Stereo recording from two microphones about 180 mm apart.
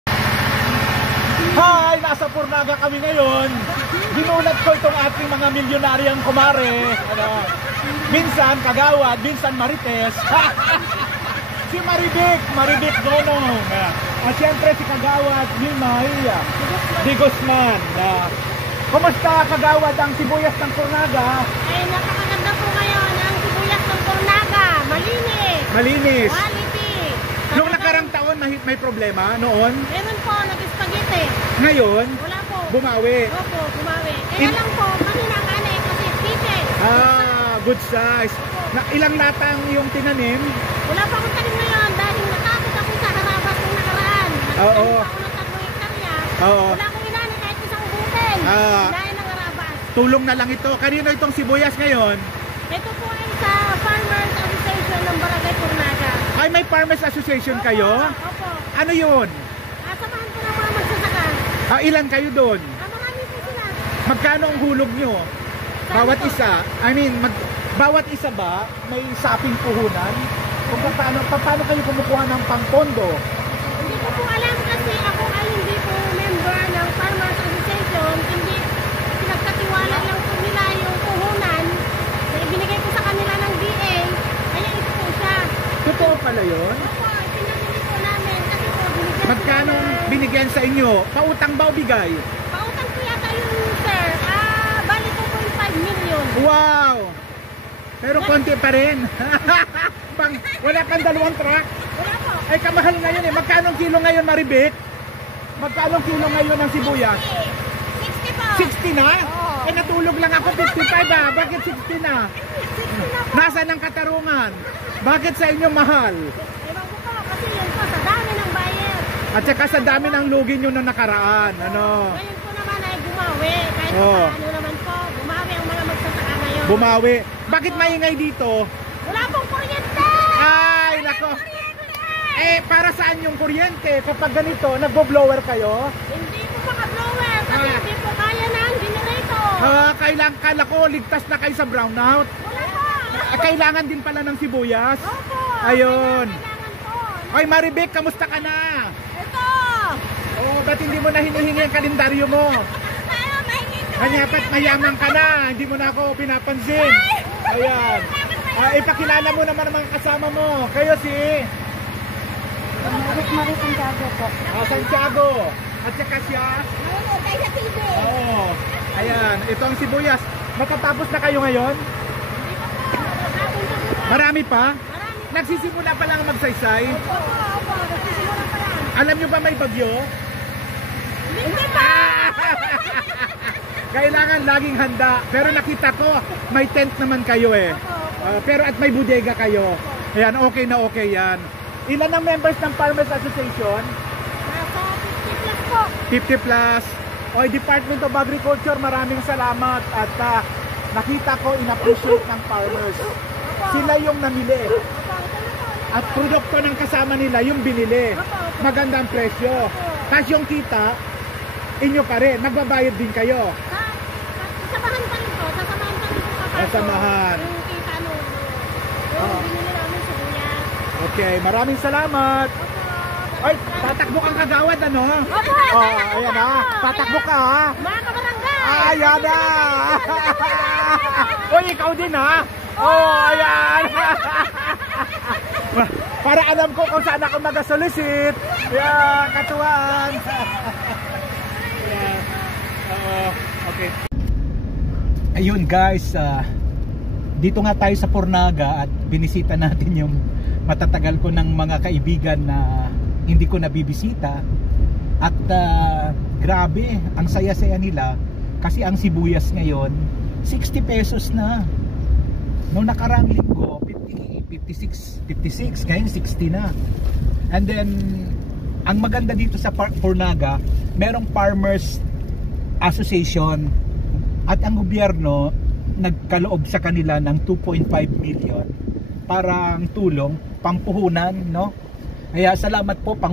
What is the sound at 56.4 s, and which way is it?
A man's voice, 75° right (ahead or behind).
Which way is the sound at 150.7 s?
65° right (ahead or behind).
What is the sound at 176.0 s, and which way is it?
Speech, 75° right (ahead or behind).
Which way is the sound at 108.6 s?
40° right (ahead or behind).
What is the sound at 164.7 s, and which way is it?
Speech, 35° right (ahead or behind).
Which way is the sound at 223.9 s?
75° right (ahead or behind).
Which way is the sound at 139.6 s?
70° right (ahead or behind).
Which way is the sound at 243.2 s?
40° right (ahead or behind).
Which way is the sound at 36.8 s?
55° right (ahead or behind).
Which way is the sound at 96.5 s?
75° right (ahead or behind).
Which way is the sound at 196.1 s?
75° right (ahead or behind).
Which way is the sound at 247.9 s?
20° right (ahead or behind).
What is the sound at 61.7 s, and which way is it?
A man's voice, 75° right (ahead or behind).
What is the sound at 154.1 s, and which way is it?
Speech, 50° right (ahead or behind).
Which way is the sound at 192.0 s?
25° right (ahead or behind).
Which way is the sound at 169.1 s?
70° right (ahead or behind).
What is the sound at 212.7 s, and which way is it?
Speech, 55° right (ahead or behind).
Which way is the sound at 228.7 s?
20° right (ahead or behind).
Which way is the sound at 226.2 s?
25° right (ahead or behind).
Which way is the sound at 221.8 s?
10° right (ahead or behind).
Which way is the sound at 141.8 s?
75° right (ahead or behind).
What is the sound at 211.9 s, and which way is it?
Speech, 55° right (ahead or behind).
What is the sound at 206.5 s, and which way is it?
Speech, 45° right (ahead or behind).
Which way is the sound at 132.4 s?
55° right (ahead or behind).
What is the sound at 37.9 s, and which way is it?
Speech, 60° right (ahead or behind).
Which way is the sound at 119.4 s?
65° right (ahead or behind).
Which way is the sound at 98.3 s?
65° right (ahead or behind).